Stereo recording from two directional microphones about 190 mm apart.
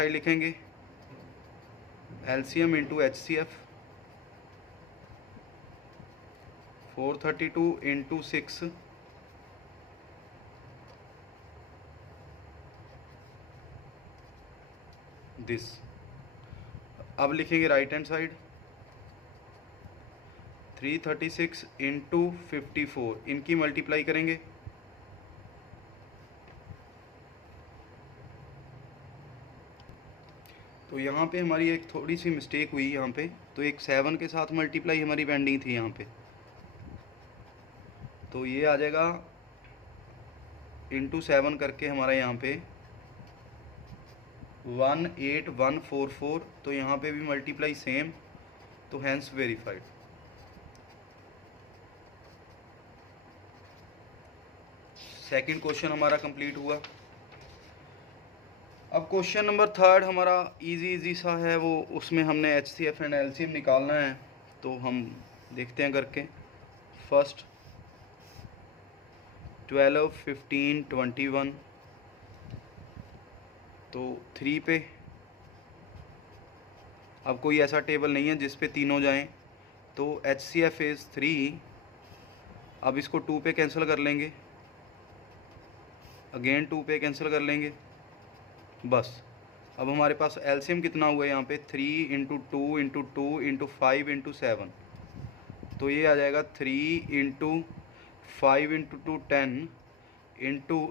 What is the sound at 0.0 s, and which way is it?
Speech, 60° left (ahead or behind).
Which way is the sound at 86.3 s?
60° left (ahead or behind).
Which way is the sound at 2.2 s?
60° left (ahead or behind).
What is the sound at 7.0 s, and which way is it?
Speech, 60° left (ahead or behind).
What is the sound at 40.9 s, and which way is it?
Speech, 60° left (ahead or behind).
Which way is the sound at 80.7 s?
60° left (ahead or behind).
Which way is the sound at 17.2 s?
65° left (ahead or behind).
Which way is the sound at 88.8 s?
60° left (ahead or behind).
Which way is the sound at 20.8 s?
60° left (ahead or behind).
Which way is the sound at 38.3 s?
60° left (ahead or behind).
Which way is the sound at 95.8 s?
60° left (ahead or behind).